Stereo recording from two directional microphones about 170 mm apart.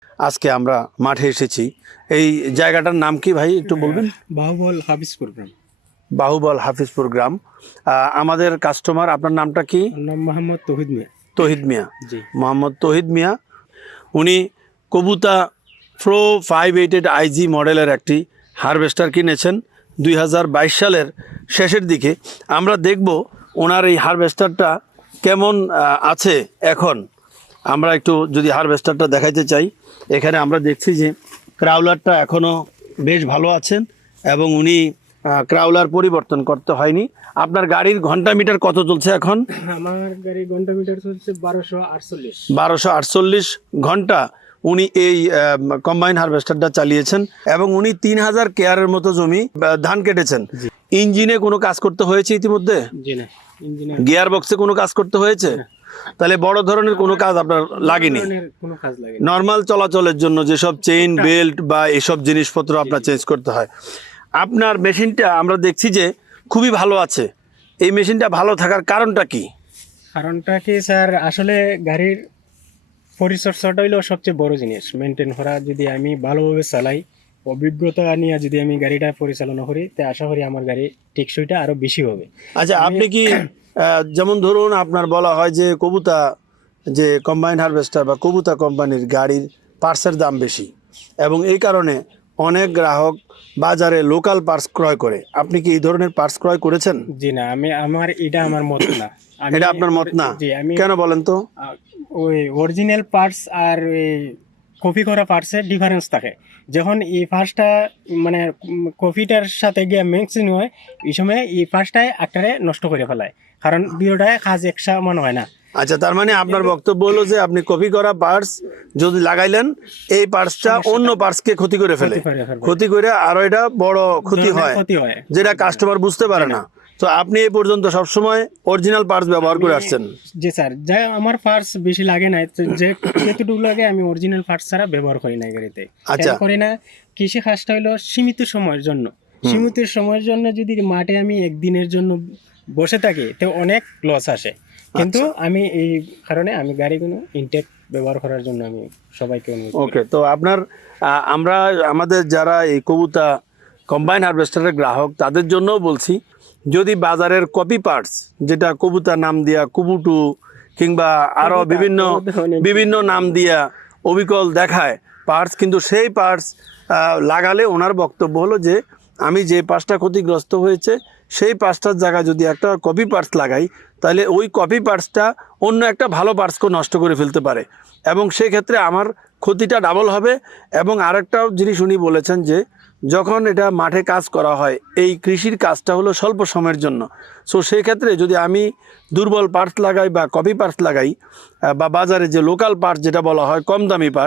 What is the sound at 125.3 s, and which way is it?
Speech, 20° right (ahead or behind).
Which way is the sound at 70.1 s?
85° left.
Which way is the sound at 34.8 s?
40° left (ahead or behind).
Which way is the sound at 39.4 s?
55° left (ahead or behind).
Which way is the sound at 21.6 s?
5° right (ahead or behind).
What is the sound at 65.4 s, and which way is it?
Speech, 10° right (ahead or behind).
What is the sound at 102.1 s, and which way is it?
Speech, 45° left (ahead or behind).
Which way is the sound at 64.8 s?
10° left (ahead or behind).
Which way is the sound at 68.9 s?
Centre (ahead or behind).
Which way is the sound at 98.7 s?
15° right (ahead or behind).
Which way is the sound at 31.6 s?
30° left (ahead or behind).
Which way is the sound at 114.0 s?
55° left (ahead or behind).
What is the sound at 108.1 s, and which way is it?
Speech, 45° left (ahead or behind).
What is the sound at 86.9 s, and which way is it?
Speech, 25° right (ahead or behind).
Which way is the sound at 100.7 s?
20° right (ahead or behind).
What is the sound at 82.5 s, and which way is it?
A man's voice, 30° right (ahead or behind).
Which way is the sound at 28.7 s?
15° left (ahead or behind).